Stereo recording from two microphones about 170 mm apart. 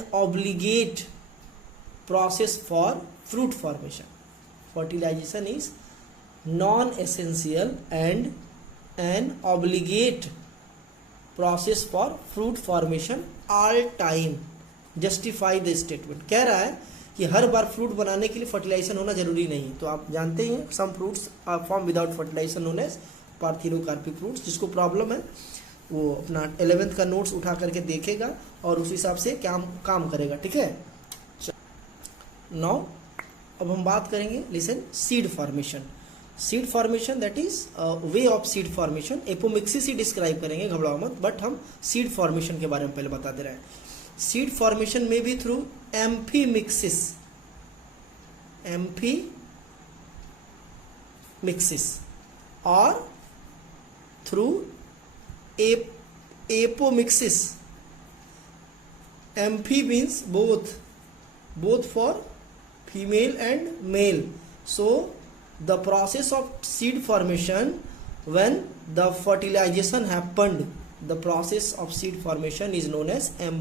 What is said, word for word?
obligate process for fruit formation. Fertilization is non-essential and an obligate process for fruit formation all time. Justify the statement. कह रहा है कि हर बार fruit बनाने के लिए फर्टिलाइजेशन होना जरूरी नहीं है. तो आप जानते हैं some fruits are form without fertilisation known as parthenocarpic fruits. जिसको प्रॉब्लम है वो अपना इलेवेंथ का नोट्स उठा करके देखेगा और उस हिसाब से काम काम करेगा. ठीक है. नाउ अब हम बात करेंगे listen seed formation. Seed formation that is way of seed formation. Apomixis he describe करेंगे, घबराओ मत, बट हम सीड फॉर्मेशन के बारे में पहले बता दे रहे हैं. सीड फॉर्मेशन में भी थ्रू एम्फीमिक्सिस. एम्फीमिक्सिस और through apomixis. Amphi means both both for female and male. So the process of seed formation when the fertilization happened, the process of seed formation is known as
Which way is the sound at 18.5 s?
45° right (ahead or behind).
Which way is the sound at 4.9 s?
45° right (ahead or behind).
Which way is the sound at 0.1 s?
45° right (ahead or behind).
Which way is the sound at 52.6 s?
50° right (ahead or behind).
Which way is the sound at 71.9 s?
40° right (ahead or behind).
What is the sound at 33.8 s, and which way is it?
Speech, 50° right (ahead or behind).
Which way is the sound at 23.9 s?
40° right (ahead or behind).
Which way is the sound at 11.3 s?
40° right (ahead or behind).